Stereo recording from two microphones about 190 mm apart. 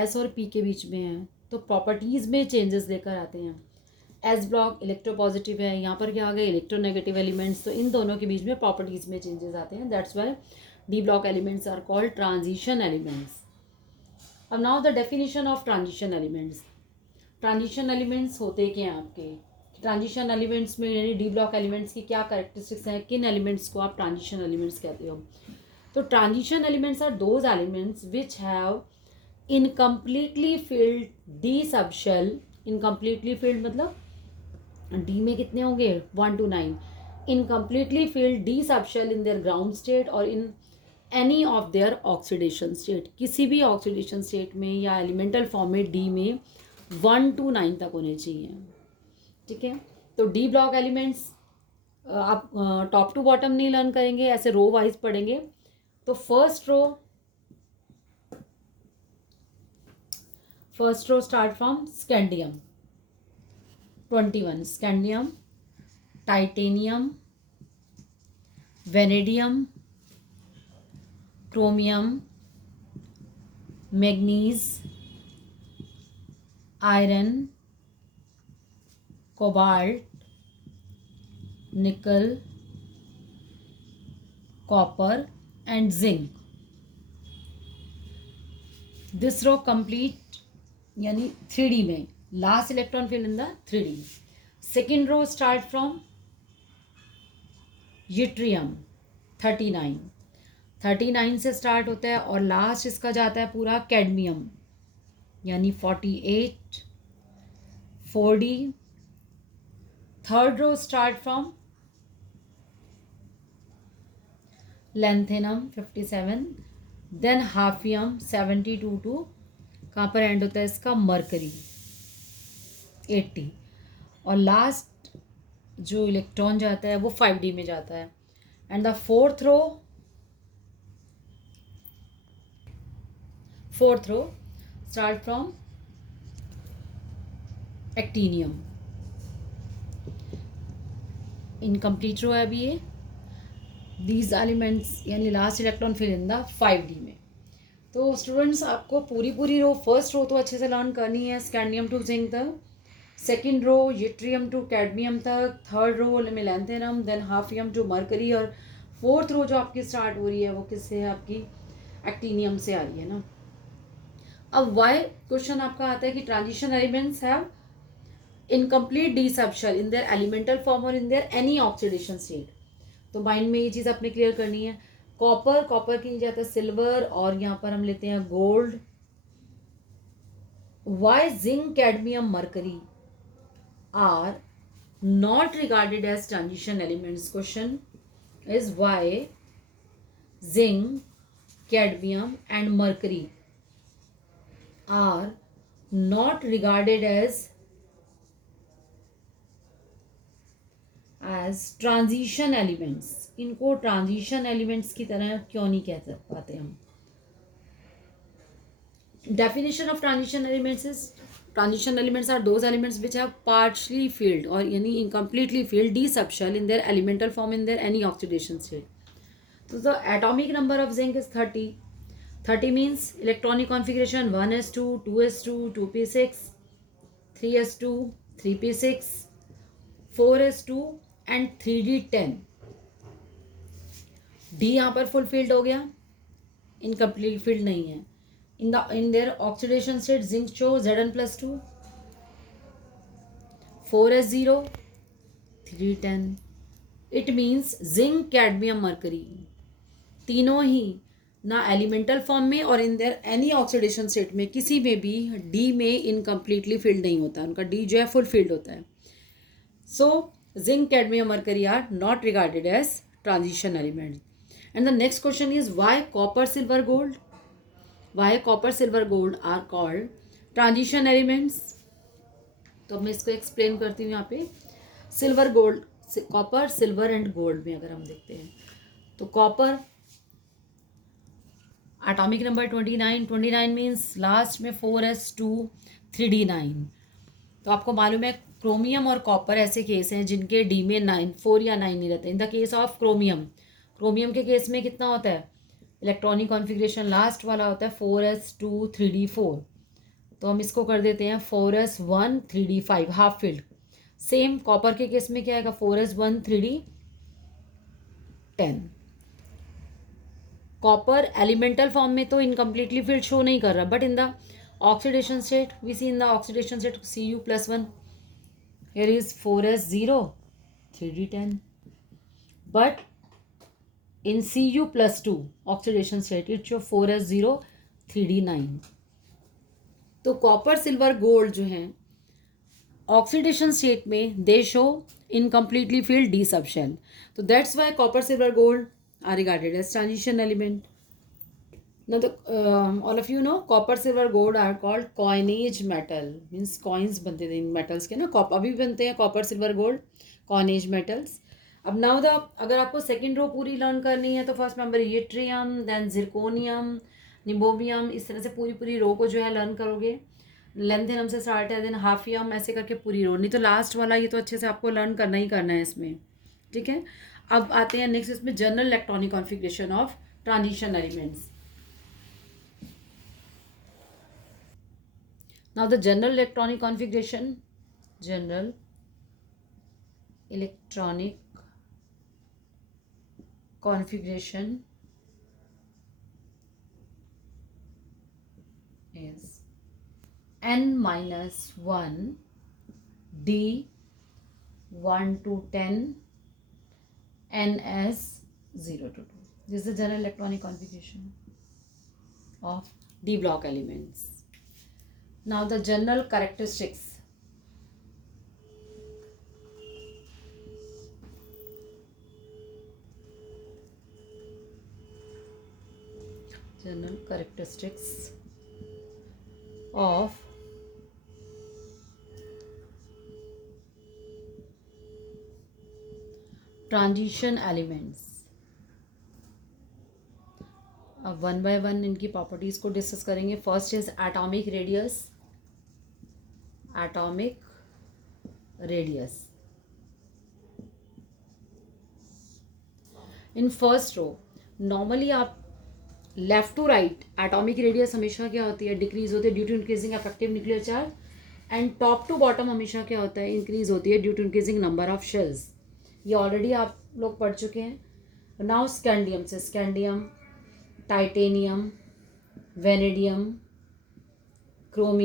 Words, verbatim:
S और P के बीच में है तो प्रॉपर्टीज़ में चेंजेस लेकर आते हैं। एस ब्लॉक इलेक्ट्रोपॉजिटिव है, यहाँ पर क्या आ गए इलेक्ट्रोनेगेटिव एलिमेंट्स, तो इन दोनों के बीच में प्रॉपर्टीज़ में चेंजेस आते हैं। That's why D block elements are called transition elements. अब now the definition of transition elements. Transition elements होते क्या हैं आपके, ट्रांजिशन एलिमेंट्स में यानी डी ब्लॉक एलिमेंट्स की क्या कैरेक्टरिस्टिक्स हैं, किन एलिमेंट्स को आप ट्रांजिशन एलिमेंट्स कहते हो। तो transition elements are those elements which have incompletely field D subshell. Incompletely field मतलब डी में कितने होंगे one two nine. Incompletely field D subshell in their ground state और in any of their oxidation state. किसी भी oxidation state में या elemental form में डी में वन टू नाइन तक होने चाहिए, ठीक है। तो डी ब्लॉक एलिमेंट्स आप टॉप टू बॉटम नहीं लर्न करेंगे, ऐसे रो वाइज पढ़ेंगे। तो first row first row start from scandium twenty one, scandium, titanium, vanadium, chromium, manganese, iron, cobalt, निकल, copper and zinc. This row complete यानी three D में last electron field in the three D. Second row start from yttrium thirty nine. Thirty nine से start होता है और last इसका जाता है पूरा कैडमियम यानी forty eight, four D. Third row start from lanthanum fifty seven, then हाफियम seventy two to कहाँ पर एंड होता है इसका मरकरी एट्टी, और लास्ट जो इलेक्ट्रॉन जाता है वो फाइव डी में जाता है. And the fourth row fourth row start from actinium. Incomplete रो है अभी ये. दीज एलिमेंट्स यानी लास्ट इलेक्ट्रॉन फिर इन द फाइव डी में. तो स्टूडेंट्स आपको पूरी पूरी रो फर्स्ट रो तो अच्छे से लर्न करनी है स्कैंडियम टू जिंक तक, second row yttrium to cadmium तक, थर्ड रो में लैंथेनम, देन हाफियम टू मरकरी, और फोर्थ रो जो आपकी स्टार्ट हो रही है वो किससे है आपकी एक्टीनियम से आ रही है ना. अब वाई क्वेश्चन आपका आता है कि transition elements have incomplete D subshell in their elemental form और in their any oxidation state. तो माइंड में ये चीज़ आपने क्लियर करनी है. कॉपर कॉपर की जाता है सिल्वर, और यहाँ पर हम लेते हैं gold. Y zinc cadmium mercury are not regarded as transition elements. Question is why zinc cadmium and mercury are not regarded as as transition elements. इनको ट्रांजिशन एलिमेंट्स की तरह क्यों नहीं कह पाते हम. Definition of transition elements is transition elements are those elements which have partially field और यानी incompletely field D subshell in their elemental form in their any oxidation state. तो the atomic number of zinc is thirty. Thirty means electronic configuration one S to, to S to, to P six, three S to, three P six, four S to and three D ten. D यहाँ पर full field हो गया, incomplete field नहीं है. In the in their oxidation state, zinc show Zn plus two, four S zero, three ten. It means zinc, cadmium, mercury तीनों ही ना elemental form में और in their any oxidation state में किसी में भी डी में इनकम्प्लीटली फील्ड नहीं होता. उनका डी जो है फुल फील्ड होता है. So zinc, cadmium, mercury are not regarded as transition elements. And the next question is why copper, silver, gold Why copper, silver, gold are called transition elements? तो मैं इसको एक्सप्लेन करती हूँ यहाँ पे. Silver, gold, copper, silver and gold में अगर हम देखते हैं तो copper atomic number twenty nine. Twenty nine means last में four S to three D nine. तो आपको मालूम है क्रोमियम और कॉपर ऐसे केस हैं जिनके डी में नाइन फोर या नाइन नहीं रहते. In the case of chromium, chromium के केस में कितना होता है, इलेक्ट्रॉनिक कॉन्फ़िगरेशन लास्ट वाला होता है four S to three D four. तो हम इसको कर देते हैं four S one three D five, half field. Same copper के केस में क्या आएगा, four S one three D ten. Copper elemental form में तो इनकम्प्लीटली फील्ड शो नहीं कर रहा, but in the oxidation state we C in the oxidation state C you plus one, here is four S zero three D ten. But in C U plus two oxidation state it show four S zero three D nine. तो copper, silver, gold जो हैं oxidation state में दे show incompletely field D सब shell. तो that's why copper, silver, gold are regarded as transition element. Now the uh, all of you know copper, silver, gold are called coinage metal. Means coins बनते थे इन metals के ना, copper अभी भी बनते हैं copper, silver, gold, coinage metals. अब now the अगर आपको सेकेंड रो पूरी लर्न करनी है तो first number yttrium, then zirconium, निम्बोबियम, इस तरह से पूरी पूरी रो को जो है लर्न करोगे. लेंथेनम से स्टार्ट है, देन हाफियम, ऐसे करके पूरी रो. नहीं तो लास्ट वाला ये तो अच्छे से आपको लर्न करना ही करना है इसमें. ठीक है. अब आते हैं नेक्स्ट इसमें general electronic configuration of transition elements. Now the general electronic configuration, general electronic configuration is n minus one d one to ten ns zero to two. This is the general electronic configuration of d block elements. Now the general characteristics. General characteristics of transition elements. अब one by one इनकी properties को discuss करेंगे. First is atomic radius. Atomic radius in first row normally आप left to right atomic radius हमेशा क्या होती है, decrease होती है due to increasing effective nuclear charge. And top to bottom हमेशा क्या होता है, इंक्रीज होती है due to increasing number of shells. ये ऑलरेडी आप लोग पढ़ चुके हैं. नाउ स्कैंडियम से स्कैंडियम, टाइटेनियम, वेनेडियम, क्रोमियम,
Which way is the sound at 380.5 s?
65° left (ahead or behind).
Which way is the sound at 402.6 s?
50° left (ahead or behind).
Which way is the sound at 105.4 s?
60° left (ahead or behind).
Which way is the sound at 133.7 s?
70° left (ahead or behind).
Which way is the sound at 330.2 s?
55° left (ahead or behind).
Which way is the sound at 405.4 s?
60° left (ahead or behind).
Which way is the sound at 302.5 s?
60° left (ahead or behind).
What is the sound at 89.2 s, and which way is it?
A woman's voice, 65° left (ahead or behind).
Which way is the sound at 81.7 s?
70° left (ahead or behind).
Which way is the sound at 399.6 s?
50° left (ahead or behind).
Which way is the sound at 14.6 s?
65° left (ahead or behind).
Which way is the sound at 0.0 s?
60° left (ahead or behind).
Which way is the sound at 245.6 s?
70° left (ahead or behind).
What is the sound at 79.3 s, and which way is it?
Speech, 70° left (ahead or behind).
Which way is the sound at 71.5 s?
70° left (ahead or behind).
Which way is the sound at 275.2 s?
50° left (ahead or behind).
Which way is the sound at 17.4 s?
65° left (ahead or behind).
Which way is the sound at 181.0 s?
55° left (ahead or behind).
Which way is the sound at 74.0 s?
70° left (ahead or behind).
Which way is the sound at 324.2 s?
45° left (ahead or behind).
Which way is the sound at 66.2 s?
75° left (ahead or behind).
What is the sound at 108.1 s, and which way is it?
A woman's voice, 50° left (ahead or behind).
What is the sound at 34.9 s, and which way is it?
A woman's voice, 65° left (ahead or behind).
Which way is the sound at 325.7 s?
45° left (ahead or behind).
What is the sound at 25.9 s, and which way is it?
A woman's voice, 70° left (ahead or behind).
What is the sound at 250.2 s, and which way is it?
A woman's voice, 70° left (ahead or behind).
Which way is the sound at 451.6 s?
45° left (ahead or behind).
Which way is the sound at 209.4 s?
70° left (ahead or behind).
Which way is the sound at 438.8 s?
70° left (ahead or behind).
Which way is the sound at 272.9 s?
65° left (ahead or behind).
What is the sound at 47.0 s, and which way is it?
Speech, 75° left (ahead or behind).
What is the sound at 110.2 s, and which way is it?
A woman's voice, 65° left (ahead or behind).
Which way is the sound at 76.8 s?
75° left (ahead or behind).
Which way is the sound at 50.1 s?
70° left (ahead or behind).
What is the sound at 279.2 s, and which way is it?
Speech, 55° left (ahead or behind).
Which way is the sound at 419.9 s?
55° left (ahead or behind).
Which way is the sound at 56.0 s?
65° left (ahead or behind).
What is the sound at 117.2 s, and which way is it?
A woman's voice, 70° left (ahead or behind).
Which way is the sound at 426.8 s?
70° left (ahead or behind).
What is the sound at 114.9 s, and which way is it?
A woman's voice, 70° left (ahead or behind).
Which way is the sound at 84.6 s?
70° left (ahead or behind).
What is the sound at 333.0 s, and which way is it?
Speech, 70° left (ahead or behind).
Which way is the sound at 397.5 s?
50° left (ahead or behind).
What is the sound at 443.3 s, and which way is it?
Speech, 75° left (ahead or behind).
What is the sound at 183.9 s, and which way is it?
A woman's voice, 55° left (ahead or behind).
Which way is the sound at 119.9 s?
65° left (ahead or behind).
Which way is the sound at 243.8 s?
65° left (ahead or behind).